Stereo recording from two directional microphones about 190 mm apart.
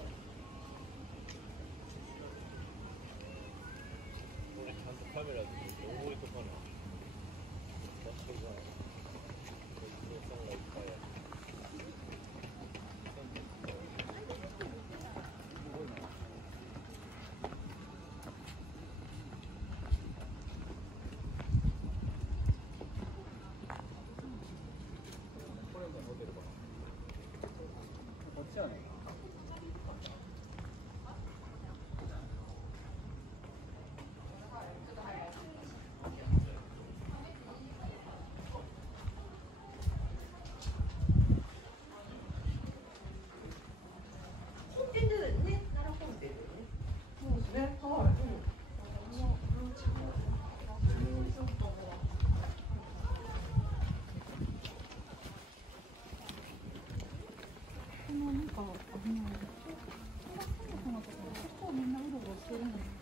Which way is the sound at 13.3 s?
45° right (ahead or behind).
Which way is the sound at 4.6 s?
45° right (ahead or behind).